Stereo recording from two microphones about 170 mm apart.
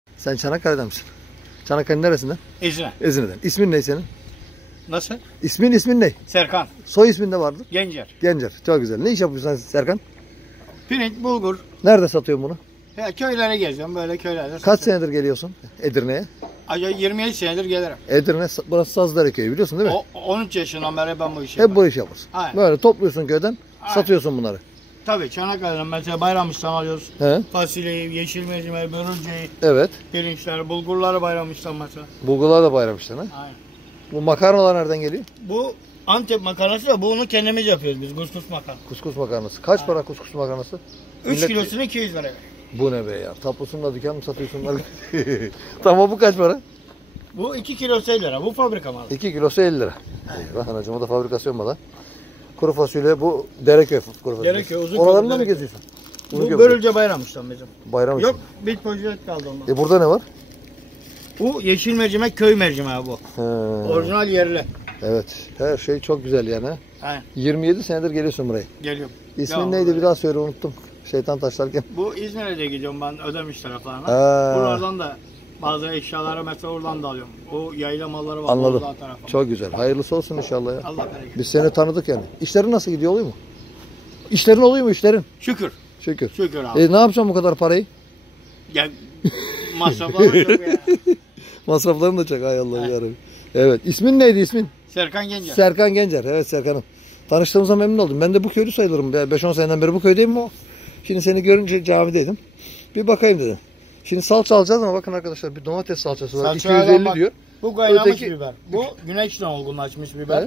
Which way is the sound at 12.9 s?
Centre (ahead or behind).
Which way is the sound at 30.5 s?
5° right (ahead or behind).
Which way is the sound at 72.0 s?
Centre (ahead or behind).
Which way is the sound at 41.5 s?
50° left (ahead or behind).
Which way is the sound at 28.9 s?
35° right (ahead or behind).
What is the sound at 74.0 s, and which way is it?
A man's voice, 20° left (ahead or behind).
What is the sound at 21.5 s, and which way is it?
Speech, 20° left (ahead or behind).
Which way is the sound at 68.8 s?
5° right (ahead or behind).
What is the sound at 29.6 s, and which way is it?
Speech, 5° left (ahead or behind).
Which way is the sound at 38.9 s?
10° left (ahead or behind).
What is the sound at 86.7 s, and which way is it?
Speech, 30° left (ahead or behind).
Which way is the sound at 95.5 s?
30° left (ahead or behind).